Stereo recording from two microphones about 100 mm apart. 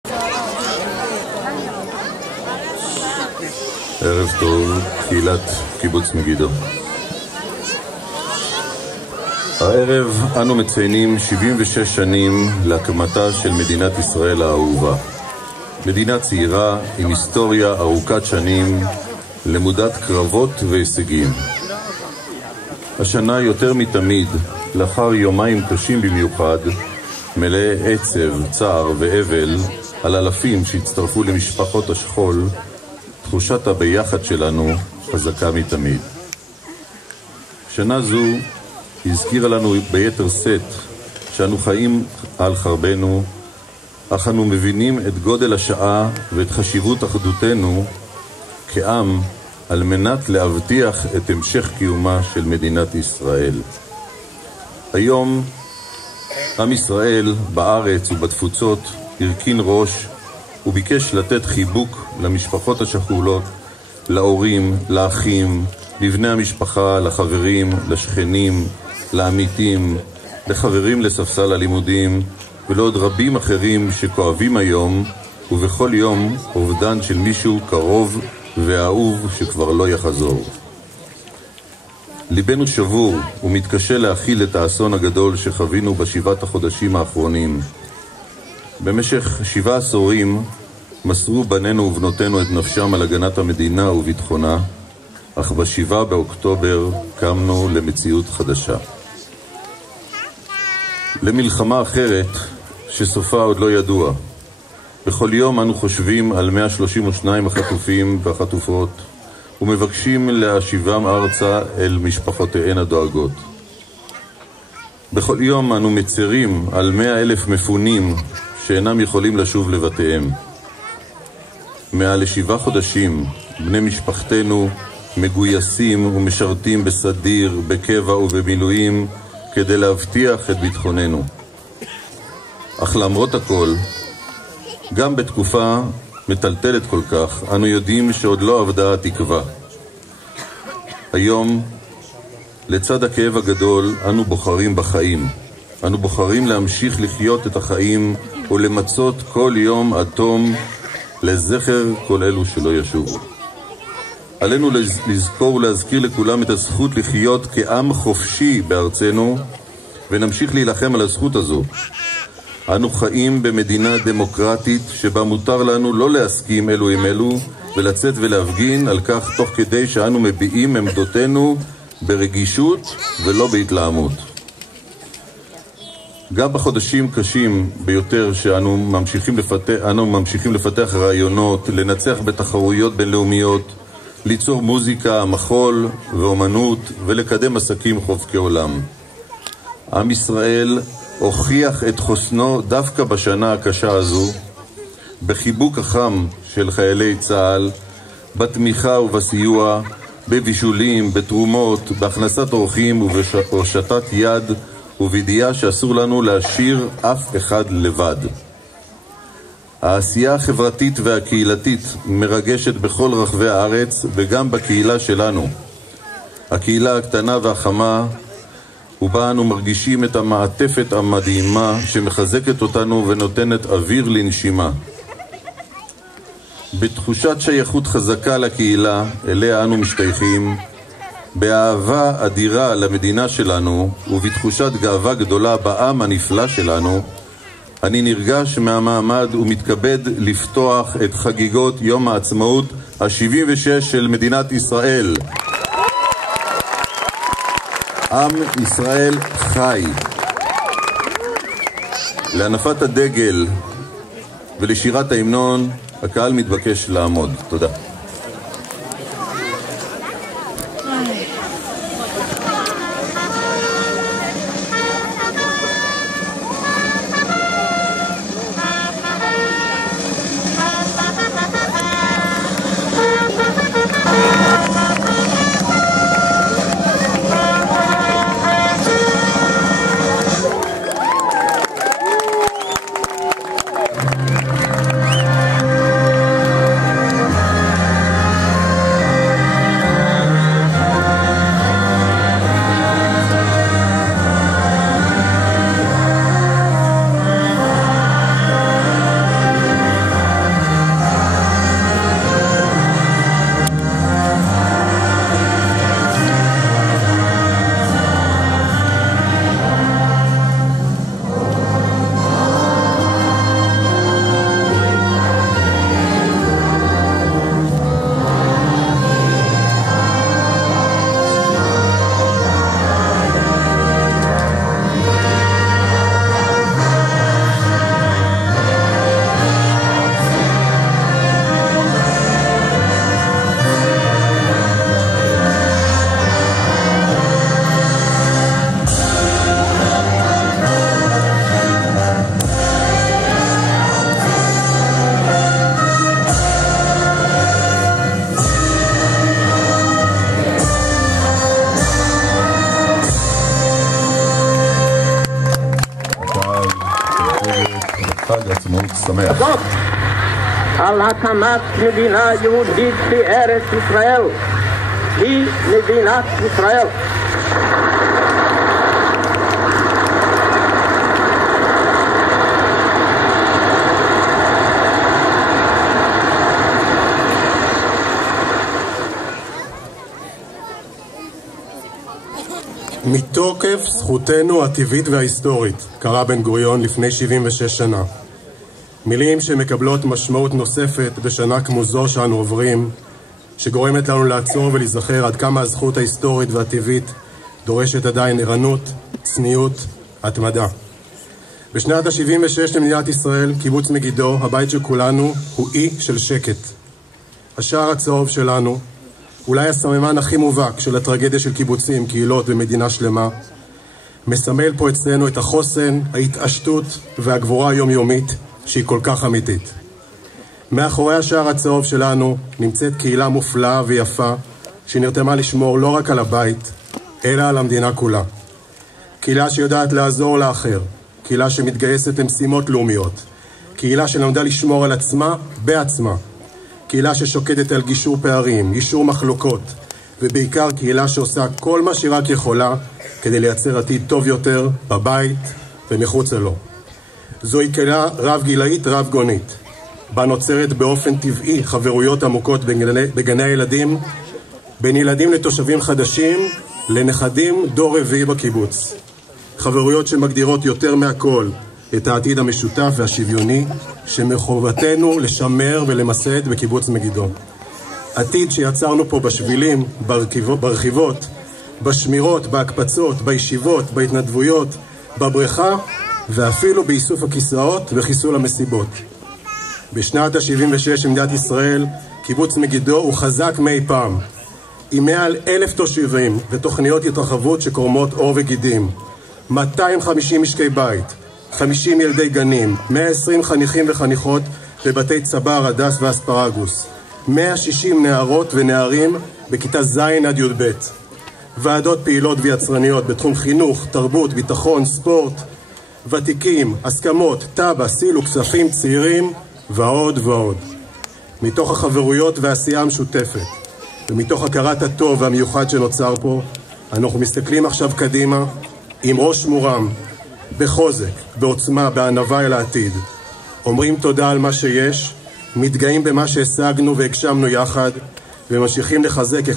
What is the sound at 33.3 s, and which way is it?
Speech, 20° right (ahead or behind).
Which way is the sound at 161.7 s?
35° left (ahead or behind).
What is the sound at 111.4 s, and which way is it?
A man's voice, 25° right (ahead or behind).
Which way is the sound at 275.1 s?
15° left (ahead or behind).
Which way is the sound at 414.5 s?
20° right (ahead or behind).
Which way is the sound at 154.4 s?
20° right (ahead or behind).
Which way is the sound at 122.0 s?
20° right (ahead or behind).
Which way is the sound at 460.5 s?
20° right (ahead or behind).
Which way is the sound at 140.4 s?
20° right (ahead or behind).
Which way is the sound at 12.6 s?
20° right (ahead or behind).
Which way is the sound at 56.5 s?
20° right (ahead or behind).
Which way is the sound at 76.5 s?
20° right (ahead or behind).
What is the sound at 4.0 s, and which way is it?
Speech, 40° right (ahead or behind).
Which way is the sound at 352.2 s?
15° right (ahead or behind).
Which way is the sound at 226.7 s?
20° right (ahead or behind).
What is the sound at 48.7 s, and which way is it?
Speech, 20° right (ahead or behind).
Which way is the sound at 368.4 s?
20° right (ahead or behind).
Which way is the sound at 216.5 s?
20° right (ahead or behind).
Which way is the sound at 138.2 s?
20° right (ahead or behind).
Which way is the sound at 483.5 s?
20° right (ahead or behind).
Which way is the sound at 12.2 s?
40° right (ahead or behind).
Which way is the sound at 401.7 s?
20° right (ahead or behind).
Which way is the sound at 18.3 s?
40° right (ahead or behind).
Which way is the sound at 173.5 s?
20° right (ahead or behind).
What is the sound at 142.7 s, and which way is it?
A man's voice, 20° right (ahead or behind).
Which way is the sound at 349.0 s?
20° left (ahead or behind).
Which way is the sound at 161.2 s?
20° right (ahead or behind).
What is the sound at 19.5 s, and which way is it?
Speech, 20° right (ahead or behind).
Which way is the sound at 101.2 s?
20° right (ahead or behind).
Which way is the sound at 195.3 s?
20° right (ahead or behind).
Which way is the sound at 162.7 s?
20° right (ahead or behind).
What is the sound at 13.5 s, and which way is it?
Speech, 45° right (ahead or behind).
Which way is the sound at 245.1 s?
60° right (ahead or behind).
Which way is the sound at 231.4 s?
20° right (ahead or behind).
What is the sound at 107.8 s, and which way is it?
A man's voice, 25° right (ahead or behind).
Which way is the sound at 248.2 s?
20° right (ahead or behind).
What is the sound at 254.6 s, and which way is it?
A man's voice, 20° right (ahead or behind).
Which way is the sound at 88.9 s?
20° right (ahead or behind).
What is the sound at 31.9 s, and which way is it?
Speech, 20° right (ahead or behind).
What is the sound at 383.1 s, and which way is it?
A man's voice, 20° right (ahead or behind).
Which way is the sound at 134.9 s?
20° right (ahead or behind).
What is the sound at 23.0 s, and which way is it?
Speech, 20° right (ahead or behind).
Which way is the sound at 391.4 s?
20° right (ahead or behind).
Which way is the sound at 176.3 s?
20° right (ahead or behind).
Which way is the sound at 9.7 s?
20° right (ahead or behind).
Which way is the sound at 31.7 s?
5° right (ahead or behind).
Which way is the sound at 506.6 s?
20° right (ahead or behind).